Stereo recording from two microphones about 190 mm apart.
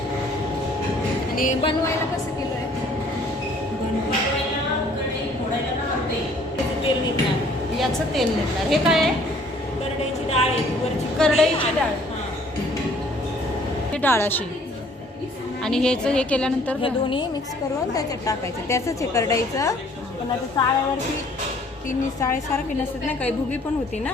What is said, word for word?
आणि बनवायला कसं केलं आहे? बनवायला कढई फोडायला ना अर्धे त्याचं तेल निघणार, याचं तेल निघणार. हे काय आहे? करडईची डाळ आहे, वरची करडईची डाळ. ही डाळ अशी, आणि हेच हे केल्यानंतर हे दोन्ही मिक्स करून त्याच्यात टाकायचं. त्याचंच हे करडईचं. पण आता चाळ्यावरती तीन चाळेसारखी नसत ना, काही भुगी पण होती ना.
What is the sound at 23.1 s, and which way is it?
A woman's voice, 10° left (ahead or behind).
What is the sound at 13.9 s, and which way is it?
A woman's voice, 10° left (ahead or behind).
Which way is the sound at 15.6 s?
5° left (ahead or behind).